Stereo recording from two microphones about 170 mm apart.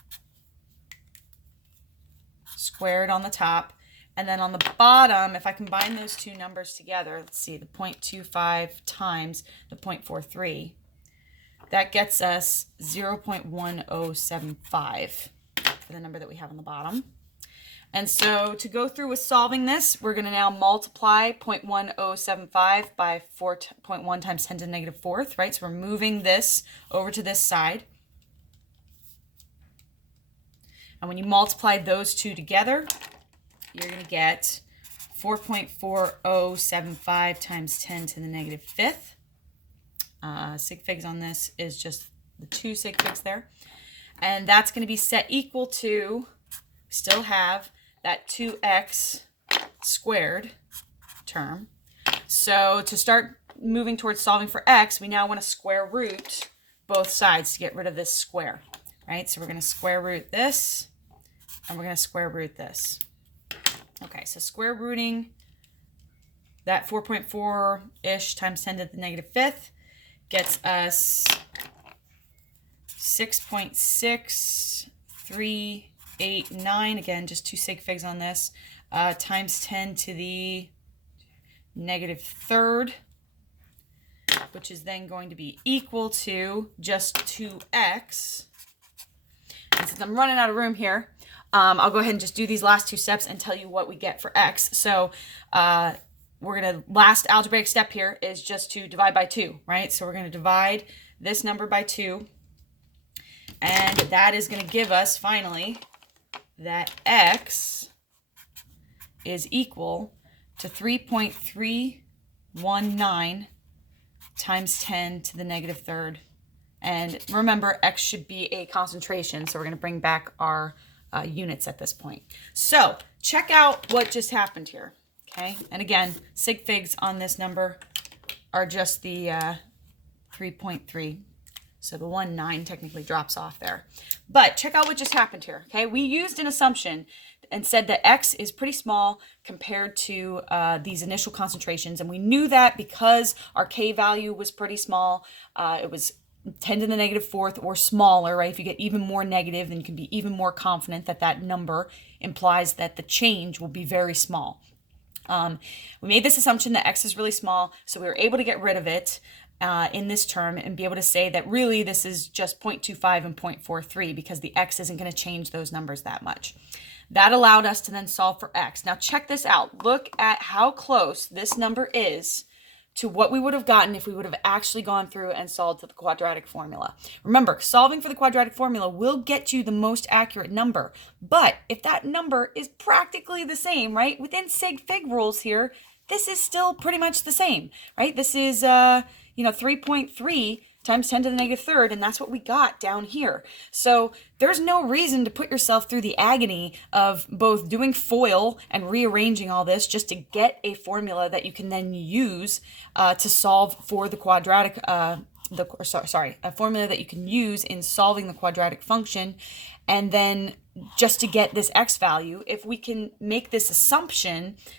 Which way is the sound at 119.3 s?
10° right (ahead or behind).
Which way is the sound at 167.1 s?
30° right (ahead or behind).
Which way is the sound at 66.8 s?
35° right (ahead or behind).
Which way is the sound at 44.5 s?
35° right (ahead or behind).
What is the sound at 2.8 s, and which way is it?
Speech, 35° right (ahead or behind).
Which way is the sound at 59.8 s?
25° right (ahead or behind).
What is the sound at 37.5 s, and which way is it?
Speech, 50° right (ahead or behind).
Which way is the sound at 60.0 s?
45° right (ahead or behind).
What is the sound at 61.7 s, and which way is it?
Speech, 35° right (ahead or behind).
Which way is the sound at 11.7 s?
40° right (ahead or behind).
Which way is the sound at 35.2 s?
50° right (ahead or behind).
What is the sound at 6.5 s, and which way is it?
Speech, 30° right (ahead or behind).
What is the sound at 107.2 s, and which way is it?
Speech, 30° right (ahead or behind).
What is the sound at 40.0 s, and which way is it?
Speech, 30° right (ahead or behind).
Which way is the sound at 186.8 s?
40° right (ahead or behind).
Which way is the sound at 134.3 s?
40° right (ahead or behind).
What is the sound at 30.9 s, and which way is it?
Speech, 35° right (ahead or behind).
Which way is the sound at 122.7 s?
40° right (ahead or behind).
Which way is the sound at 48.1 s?
35° right (ahead or behind).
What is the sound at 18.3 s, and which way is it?
Speech, 30° right (ahead or behind).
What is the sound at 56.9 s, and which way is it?
Speech, 30° right (ahead or behind).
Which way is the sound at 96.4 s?
30° right (ahead or behind).